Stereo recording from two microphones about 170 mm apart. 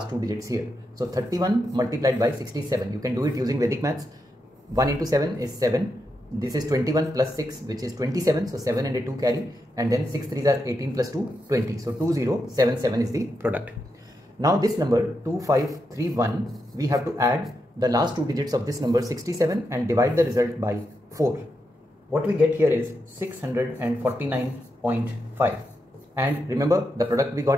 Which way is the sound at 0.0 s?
20° right (ahead or behind).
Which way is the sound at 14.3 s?
20° right (ahead or behind).